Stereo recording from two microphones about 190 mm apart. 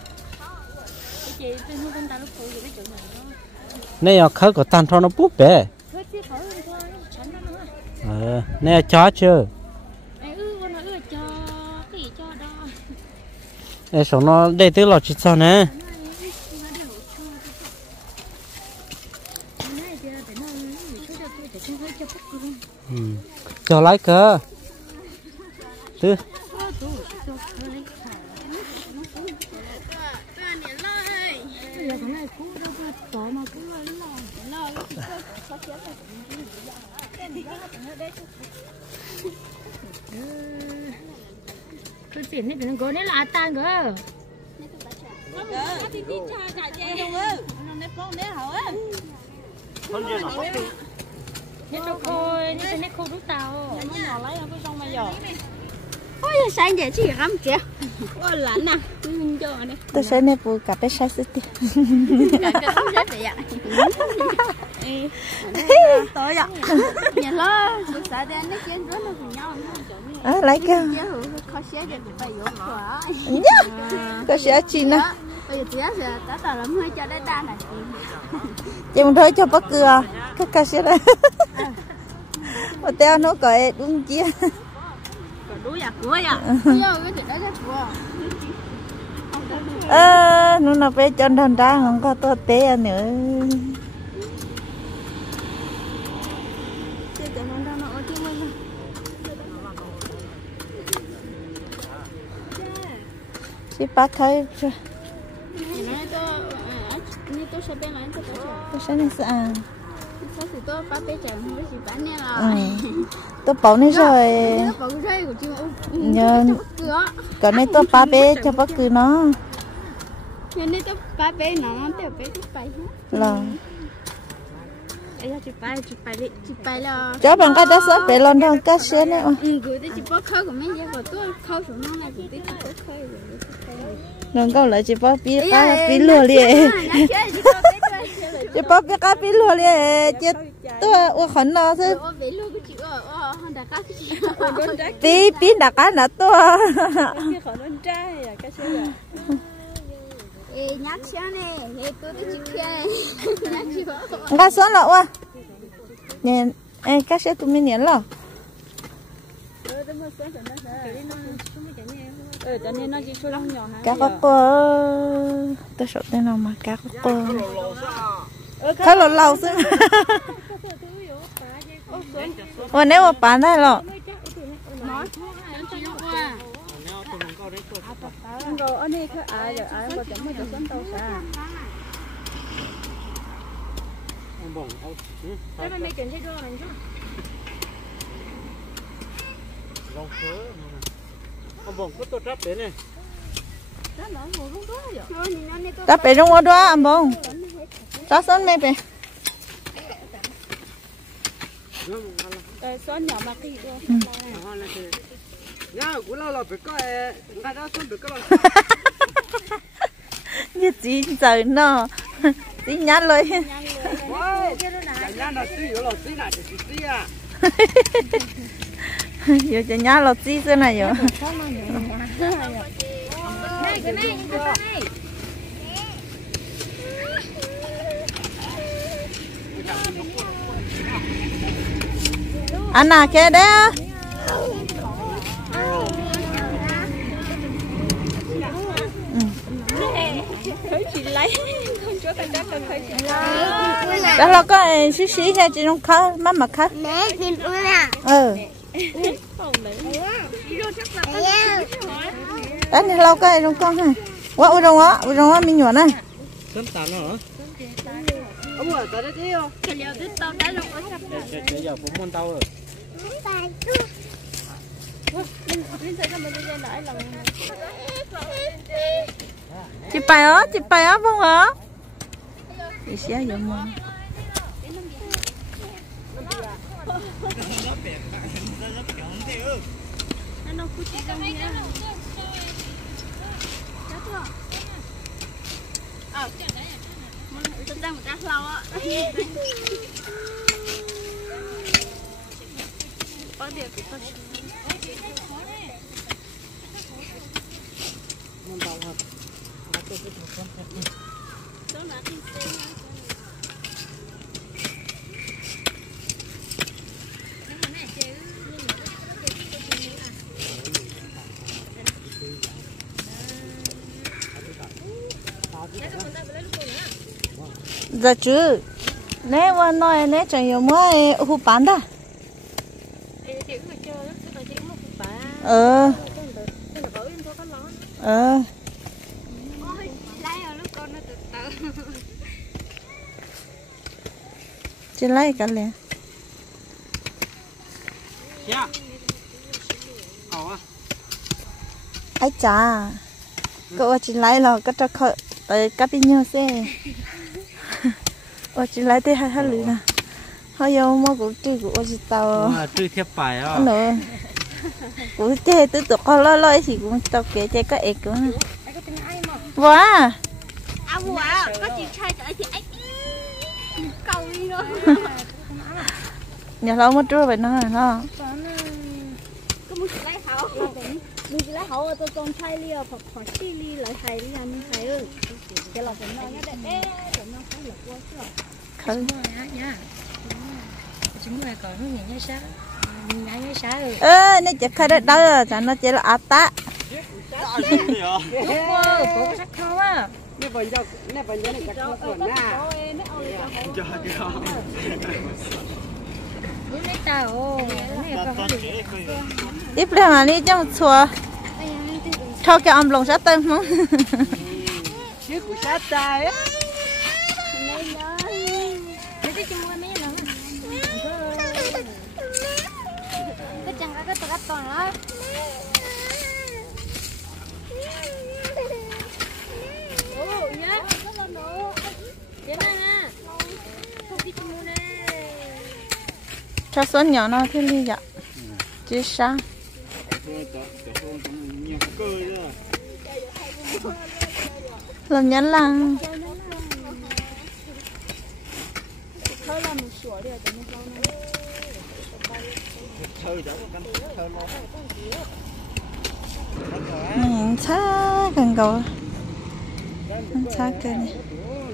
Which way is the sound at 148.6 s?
20° left (ahead or behind).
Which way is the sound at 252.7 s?
20° right (ahead or behind).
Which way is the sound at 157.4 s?
30° left (ahead or behind).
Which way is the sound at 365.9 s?
40° right (ahead or behind).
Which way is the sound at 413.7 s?
20° right (ahead or behind).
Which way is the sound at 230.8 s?
50° right (ahead or behind).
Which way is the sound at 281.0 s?
50° right (ahead or behind).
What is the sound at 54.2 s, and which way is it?
Speech, 30° right (ahead or behind).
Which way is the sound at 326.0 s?
45° left (ahead or behind).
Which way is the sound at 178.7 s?
50° left (ahead or behind).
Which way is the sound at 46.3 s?
30° right (ahead or behind).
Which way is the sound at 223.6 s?
45° left (ahead or behind).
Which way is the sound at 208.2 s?
5° left (ahead or behind).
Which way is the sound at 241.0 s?
65° right (ahead or behind).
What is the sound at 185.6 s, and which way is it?
Speech, 20° left (ahead or behind).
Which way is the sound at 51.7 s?
60° right (ahead or behind).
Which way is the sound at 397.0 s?
55° right (ahead or behind).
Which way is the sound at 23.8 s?
20° right (ahead or behind).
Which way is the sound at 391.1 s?
30° left (ahead or behind).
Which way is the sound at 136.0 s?
40° left (ahead or behind).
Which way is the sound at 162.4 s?
60° left (ahead or behind).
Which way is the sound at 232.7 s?
Centre (ahead or behind).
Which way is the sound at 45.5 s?
20° right (ahead or behind).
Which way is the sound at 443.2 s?
45° right (ahead or behind).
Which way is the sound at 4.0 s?
10° right (ahead or behind).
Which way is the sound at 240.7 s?
65° right (ahead or behind).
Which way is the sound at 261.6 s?
60° right (ahead or behind).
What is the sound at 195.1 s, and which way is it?
Speech, 25° left (ahead or behind).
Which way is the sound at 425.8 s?
10° right (ahead or behind).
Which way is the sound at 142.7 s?
20° left (ahead or behind).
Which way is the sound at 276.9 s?
70° right (ahead or behind).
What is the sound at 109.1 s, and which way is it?
Speech, 35° left (ahead or behind).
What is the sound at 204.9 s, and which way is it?
Stir, 25° right (ahead or behind).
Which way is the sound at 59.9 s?
15° left (ahead or behind).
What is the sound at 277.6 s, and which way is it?
Vehicle, 50° right (ahead or behind).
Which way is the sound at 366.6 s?
5° right (ahead or behind).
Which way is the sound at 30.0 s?
60° right (ahead or behind).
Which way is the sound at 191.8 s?
Centre (ahead or behind).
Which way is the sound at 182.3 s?
45° right (ahead or behind).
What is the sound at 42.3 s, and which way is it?
Speech, 70° right (ahead or behind).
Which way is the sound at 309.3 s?
50° right (ahead or behind).